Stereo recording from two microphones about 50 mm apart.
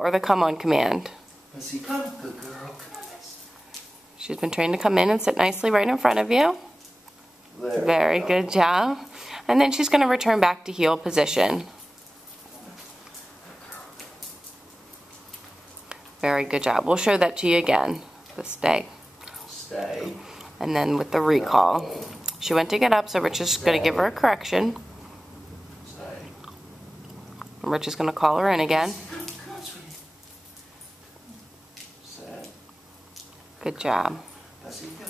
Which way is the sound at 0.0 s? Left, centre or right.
Centre.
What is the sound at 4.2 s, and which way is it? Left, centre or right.
A woman's voice, centre.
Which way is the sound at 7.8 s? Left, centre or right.
Centre.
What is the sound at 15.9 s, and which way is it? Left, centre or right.
Speech, centre.